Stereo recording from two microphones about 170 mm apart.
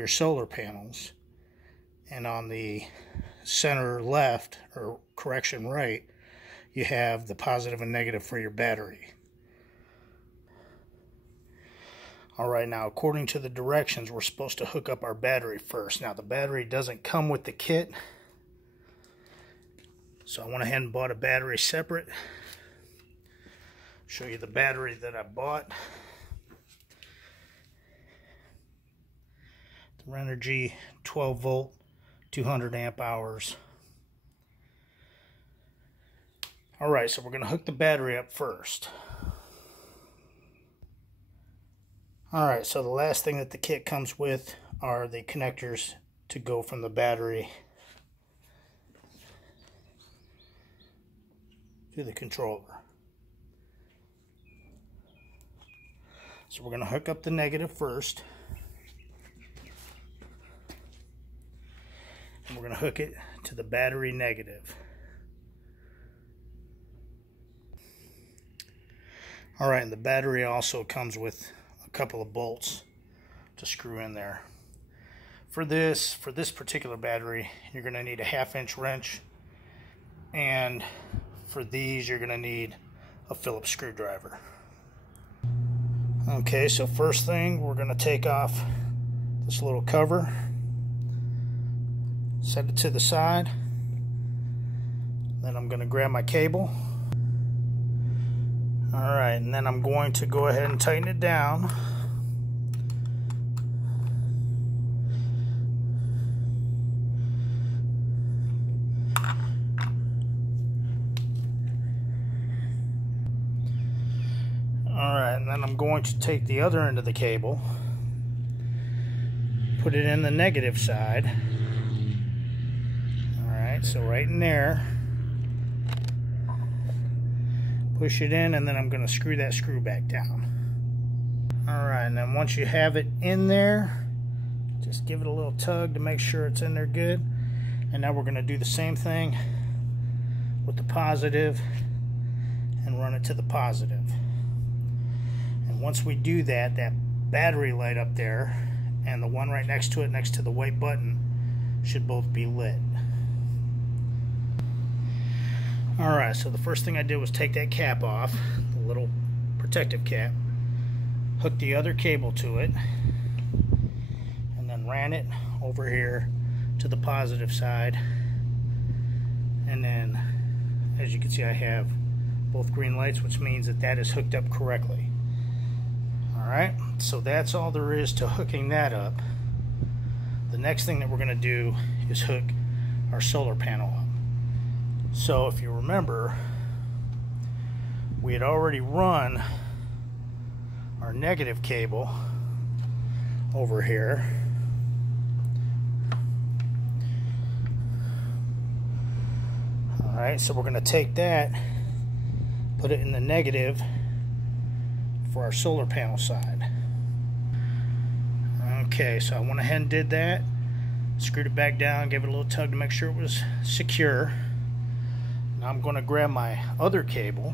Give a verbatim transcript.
your solar panels. And on the center left, or correction right, you have the positive and negative for your battery. Alright, now according to the directions, we're supposed to hook up our battery first. Now the battery doesn't come with the kit, so I went ahead and bought a battery separate. Show you the battery that I bought. The Renogy twelve volt, two hundred amp hours. Alright, so we're going to hook the battery up first. Alright, so the last thing that the kit comes with are the connectors to go from the battery to the controller. So we're going to hook up the negative first. And we're going to hook it to the battery negative. Alright, and the battery also comes with couple of bolts to screw in there. For this for this particular battery, you're going to need a half inch wrench, and for these you're going to need a Phillips screwdriver. Okay, so first thing, we're going to take off this little cover, set it to the side, then I'm going to grab my cable. Alright, and then I'm going to go ahead and tighten it down. Alright, and then I'm going to take the other end of the cable, put it in the negative side. Alright, so right in there. Push it in, and then I'm going to screw that screw back down. Alright, and then once you have it in there, just give it a little tug to make sure it's in there good. And now we're going to do the same thing with the positive and run it to the positive. And once we do that, that battery light up there and the one right next to it, next to the white button, should both be lit. Alright, so the first thing I did was take that cap off, the little protective cap, hook the other cable to it, and then ran it over here to the positive side. And then, as you can see, I have both green lights, which means that that is hooked up correctly. Alright, so that's all there is to hooking that up. The next thing that we're going to do is hook our solar panel up. So if you remember, we had already run our negative cable over here. Alright, so we're going to take that, put it in the negative for our solar panel side. Okay, so I went ahead and did that, screwed it back down, gave it a little tug to make sure it was secure. Now I'm going to grab my other cable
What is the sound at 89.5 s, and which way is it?
Speech, 5° left (ahead or behind).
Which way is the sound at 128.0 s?
10° left (ahead or behind).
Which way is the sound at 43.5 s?
Centre (ahead or behind).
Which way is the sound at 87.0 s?
5° left (ahead or behind).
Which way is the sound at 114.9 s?
Centre (ahead or behind).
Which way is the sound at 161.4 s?
5° right (ahead or behind).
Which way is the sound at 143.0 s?
Centre (ahead or behind).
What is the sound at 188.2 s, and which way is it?
Speech, 5° right (ahead or behind).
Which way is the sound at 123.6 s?
10° left (ahead or behind).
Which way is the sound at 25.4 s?
5° right (ahead or behind).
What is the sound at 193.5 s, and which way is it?
Speech, centre (ahead or behind).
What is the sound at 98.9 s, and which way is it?
Speech, 5° left (ahead or behind).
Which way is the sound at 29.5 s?
Centre (ahead or behind).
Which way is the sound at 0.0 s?
Centre (ahead or behind).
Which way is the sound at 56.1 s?
5° right (ahead or behind).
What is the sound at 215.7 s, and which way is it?
Speech, centre (ahead or behind).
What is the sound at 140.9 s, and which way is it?
Speech, 5° right (ahead or behind).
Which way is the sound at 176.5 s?
5° right (ahead or behind).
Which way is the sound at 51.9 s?
15° right (ahead or behind).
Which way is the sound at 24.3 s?
5° right (ahead or behind).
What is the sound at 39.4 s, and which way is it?
Snort, 10° left (ahead or behind).